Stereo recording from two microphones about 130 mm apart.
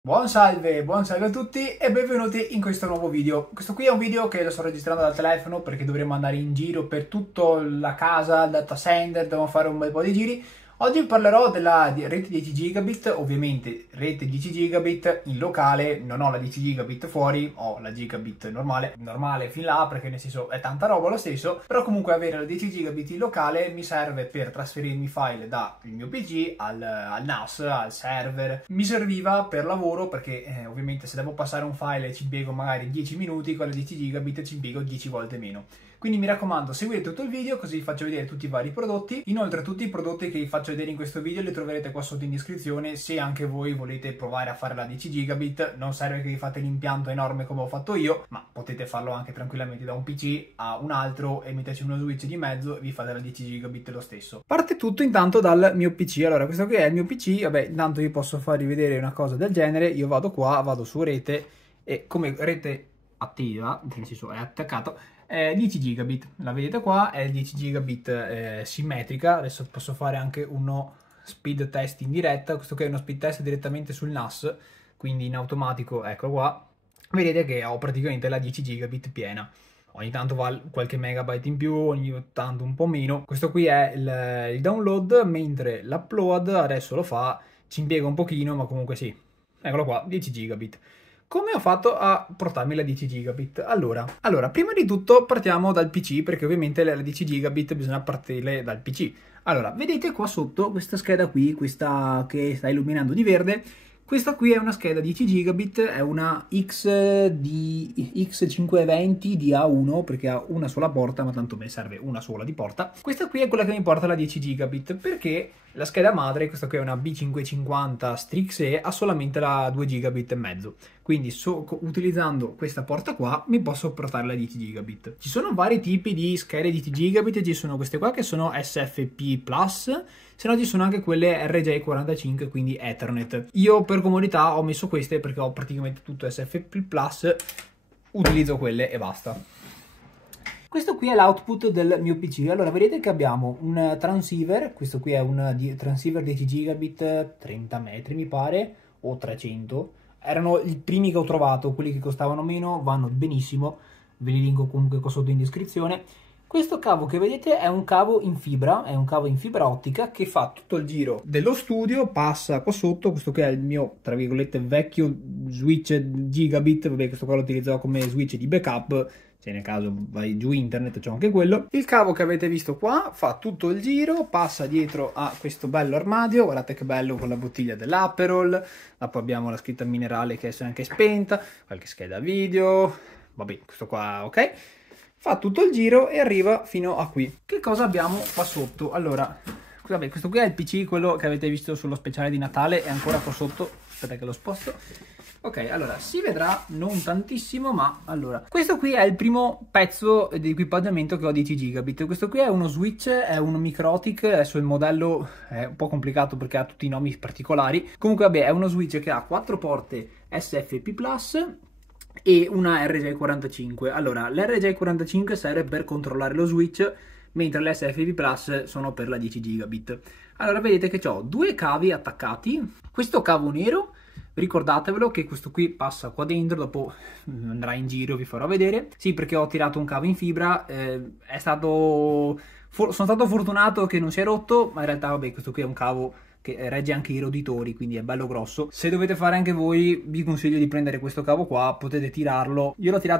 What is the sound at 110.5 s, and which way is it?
Speech, 5° left (ahead or behind).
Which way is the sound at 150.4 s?
20° left (ahead or behind).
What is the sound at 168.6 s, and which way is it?
Speech, centre (ahead or behind).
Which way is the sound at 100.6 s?
10° left (ahead or behind).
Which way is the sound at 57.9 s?
15° left (ahead or behind).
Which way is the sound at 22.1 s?
20° left (ahead or behind).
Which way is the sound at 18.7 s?
20° left (ahead or behind).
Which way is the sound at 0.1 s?
15° left (ahead or behind).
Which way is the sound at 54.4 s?
Centre (ahead or behind).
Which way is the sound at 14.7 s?
20° left (ahead or behind).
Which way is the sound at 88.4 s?
Centre (ahead or behind).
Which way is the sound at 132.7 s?
5° left (ahead or behind).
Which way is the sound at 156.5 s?
30° left (ahead or behind).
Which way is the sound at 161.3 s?
5° left (ahead or behind).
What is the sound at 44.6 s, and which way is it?
Speech, 15° left (ahead or behind).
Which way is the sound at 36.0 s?
15° left (ahead or behind).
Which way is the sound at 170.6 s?
Centre (ahead or behind).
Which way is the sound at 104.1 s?
10° left (ahead or behind).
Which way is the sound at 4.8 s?
15° left (ahead or behind).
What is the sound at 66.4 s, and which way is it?
Speech, centre (ahead or behind).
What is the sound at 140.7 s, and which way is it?
Speech, 25° left (ahead or behind).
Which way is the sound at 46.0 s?
20° left (ahead or behind).